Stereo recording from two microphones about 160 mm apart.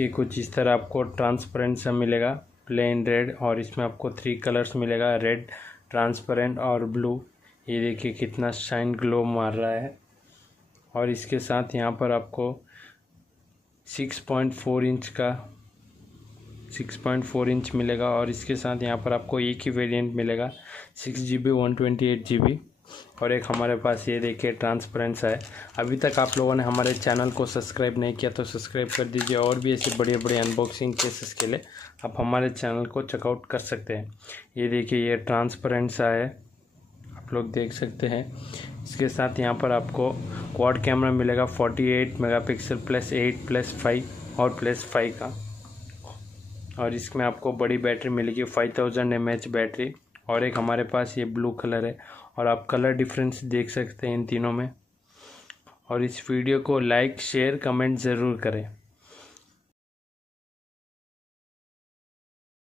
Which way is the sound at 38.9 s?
15° left (ahead or behind).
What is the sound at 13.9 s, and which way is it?
Speech, 10° left (ahead or behind).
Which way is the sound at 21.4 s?
30° left (ahead or behind).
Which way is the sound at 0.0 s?
10° left (ahead or behind).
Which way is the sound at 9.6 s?
10° right (ahead or behind).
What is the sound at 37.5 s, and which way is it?
Speech, 30° left (ahead or behind).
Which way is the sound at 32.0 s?
5° left (ahead or behind).